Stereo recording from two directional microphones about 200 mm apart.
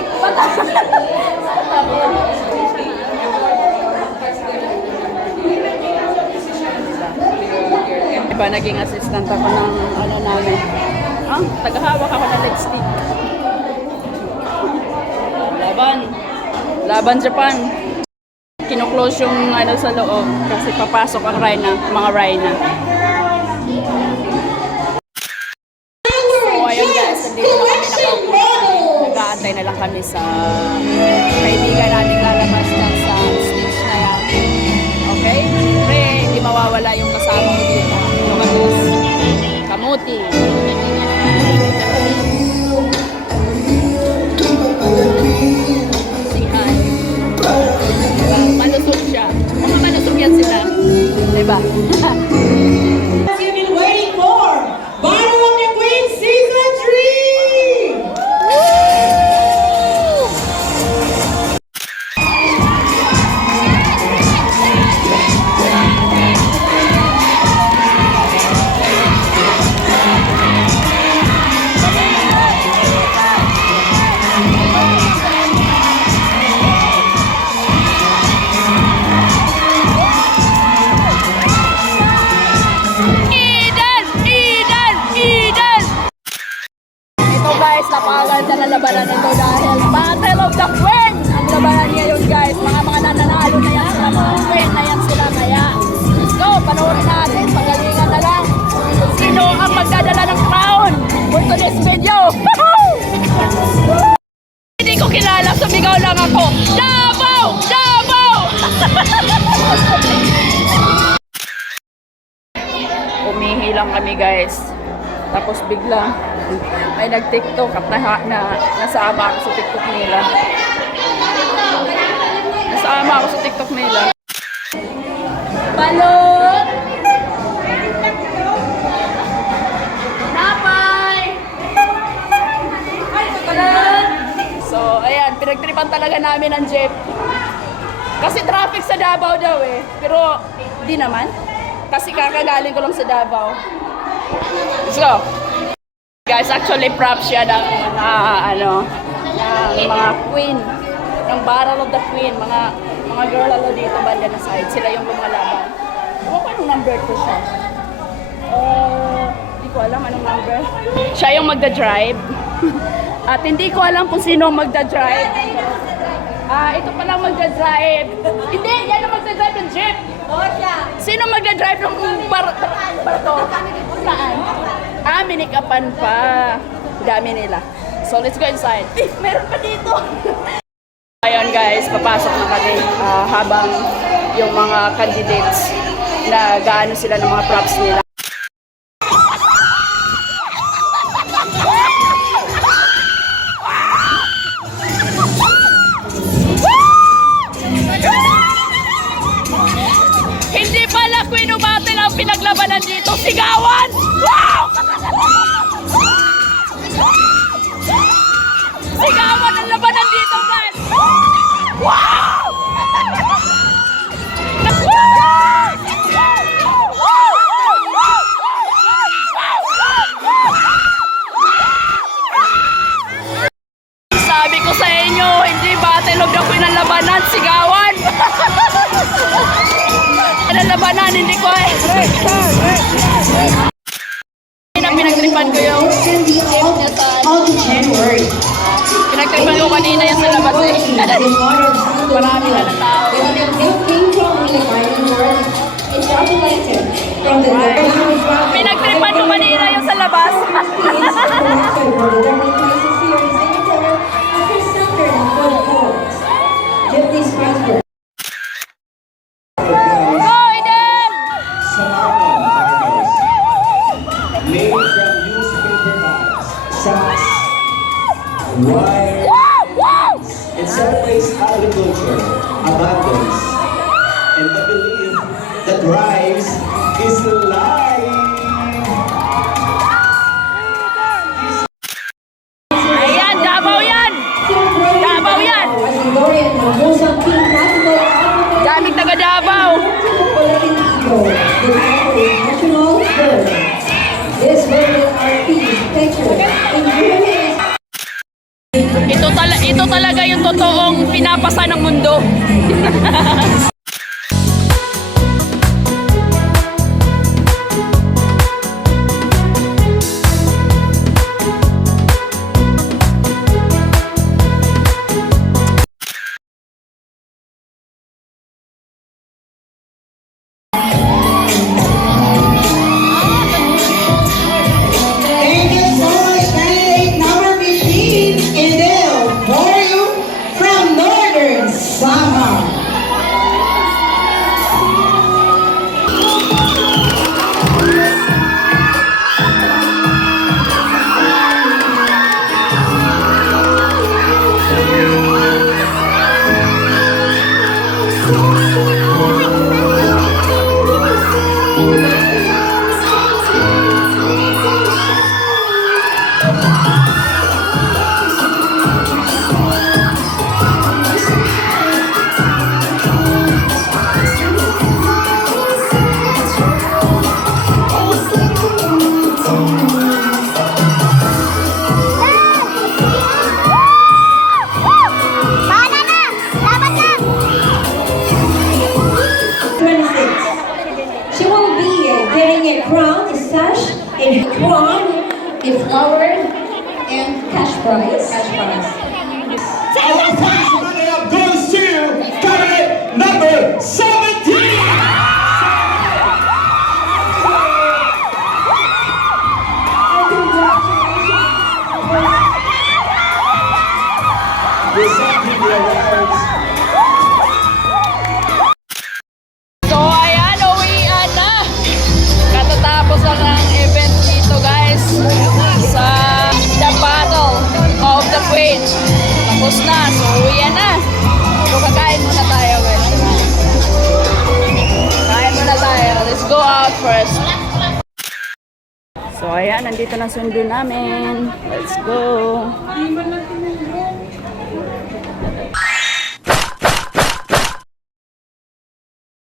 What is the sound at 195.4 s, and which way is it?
Music, 20° left (ahead or behind).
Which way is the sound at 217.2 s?
5° left (ahead or behind).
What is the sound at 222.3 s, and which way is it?
Music, 10° left (ahead or behind).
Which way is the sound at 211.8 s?
20° right (ahead or behind).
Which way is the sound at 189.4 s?
15° left (ahead or behind).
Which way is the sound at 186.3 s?
10° left (ahead or behind).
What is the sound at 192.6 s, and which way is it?
Screaming, 15° left (ahead or behind).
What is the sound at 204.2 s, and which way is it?
Screaming, centre (ahead or behind).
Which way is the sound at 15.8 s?
30° right (ahead or behind).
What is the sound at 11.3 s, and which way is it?
A woman's voice, 10° right (ahead or behind).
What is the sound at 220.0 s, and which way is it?
Music, 10° left (ahead or behind).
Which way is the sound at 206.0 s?
40° left (ahead or behind).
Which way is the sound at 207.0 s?
45° left (ahead or behind).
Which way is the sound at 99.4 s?
5° left (ahead or behind).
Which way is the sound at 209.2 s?
5° right (ahead or behind).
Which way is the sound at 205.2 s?
30° left (ahead or behind).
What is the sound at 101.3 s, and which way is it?
Music, 20° left (ahead or behind).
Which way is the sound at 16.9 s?
5° right (ahead or behind).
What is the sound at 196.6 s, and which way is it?
Music, centre (ahead or behind).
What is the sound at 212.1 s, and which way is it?
Screaming, 10° right (ahead or behind).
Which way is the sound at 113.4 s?
10° left (ahead or behind).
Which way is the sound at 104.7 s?
Centre (ahead or behind).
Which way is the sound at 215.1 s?
5° right (ahead or behind).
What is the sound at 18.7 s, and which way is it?
A woman's voice, 5° right (ahead or behind).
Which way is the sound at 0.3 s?
15° right (ahead or behind).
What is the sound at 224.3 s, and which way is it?
Music, centre (ahead or behind).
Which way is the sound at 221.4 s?
10° left (ahead or behind).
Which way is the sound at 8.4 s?
5° right (ahead or behind).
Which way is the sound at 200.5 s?
Centre (ahead or behind).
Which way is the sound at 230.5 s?
5° right (ahead or behind).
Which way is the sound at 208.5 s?
35° left (ahead or behind).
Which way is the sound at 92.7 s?
20° left (ahead or behind).